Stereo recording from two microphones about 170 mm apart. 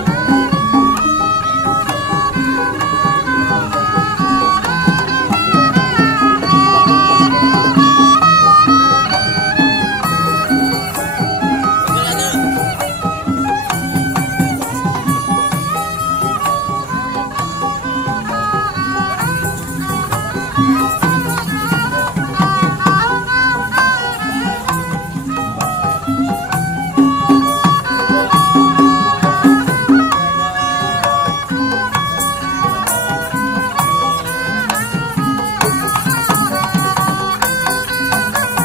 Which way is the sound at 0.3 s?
20° right (ahead or behind).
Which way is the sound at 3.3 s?
20° right (ahead or behind).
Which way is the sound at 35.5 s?
15° right (ahead or behind).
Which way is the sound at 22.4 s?
15° right (ahead or behind).